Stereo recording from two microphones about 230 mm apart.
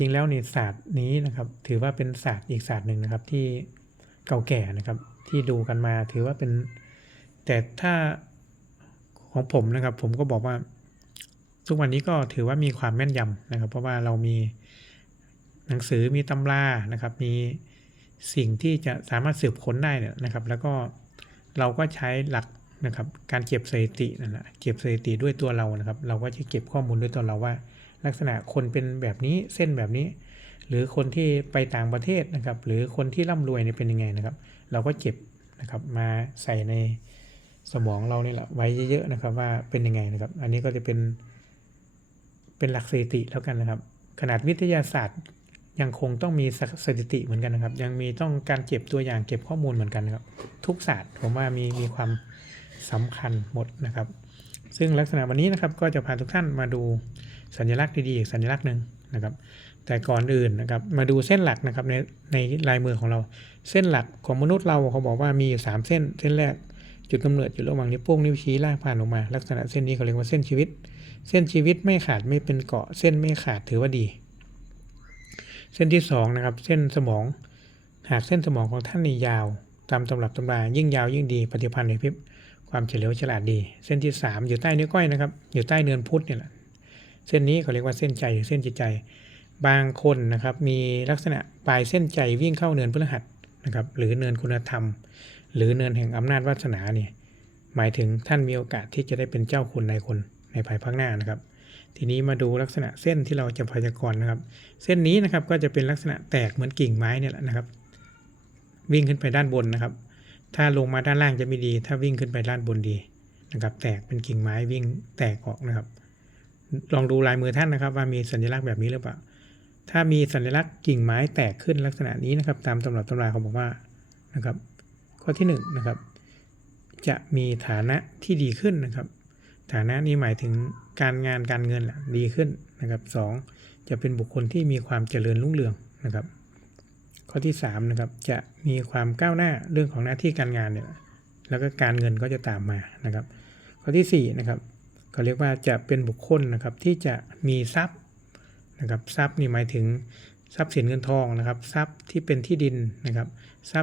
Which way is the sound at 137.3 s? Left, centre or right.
Centre.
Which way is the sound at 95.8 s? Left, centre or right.
Left.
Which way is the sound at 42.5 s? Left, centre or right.
Centre.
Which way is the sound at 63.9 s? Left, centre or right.
Left.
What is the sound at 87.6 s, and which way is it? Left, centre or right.
Speech, right.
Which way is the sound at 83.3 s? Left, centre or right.
Left.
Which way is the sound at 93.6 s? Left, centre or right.
Centre.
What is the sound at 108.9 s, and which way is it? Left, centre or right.
Speech, centre.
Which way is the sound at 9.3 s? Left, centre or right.
Centre.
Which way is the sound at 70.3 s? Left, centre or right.
Left.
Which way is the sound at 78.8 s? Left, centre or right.
Centre.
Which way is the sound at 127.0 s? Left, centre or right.
Centre.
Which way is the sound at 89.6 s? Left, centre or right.
Centre.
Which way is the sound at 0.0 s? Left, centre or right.
Centre.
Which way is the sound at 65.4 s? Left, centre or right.
Left.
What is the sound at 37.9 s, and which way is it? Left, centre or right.
Speech, right.